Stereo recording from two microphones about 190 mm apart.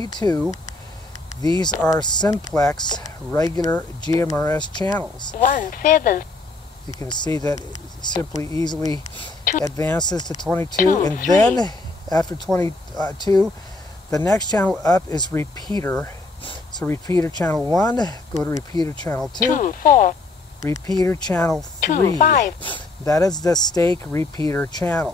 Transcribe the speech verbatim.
Two, these are simplex regular G M R S channels. One seven. You can see that it simply easily two, advances to twenty-two, two, and three. Then after twenty-two, the next channel up is repeater. So repeater channel one, go to repeater channel two, two four. Repeater channel three. Two, five. That is the stake repeater channel.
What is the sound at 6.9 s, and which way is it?
Speech, 20° left (ahead or behind).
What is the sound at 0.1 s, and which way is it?
Speech, 20° left (ahead or behind).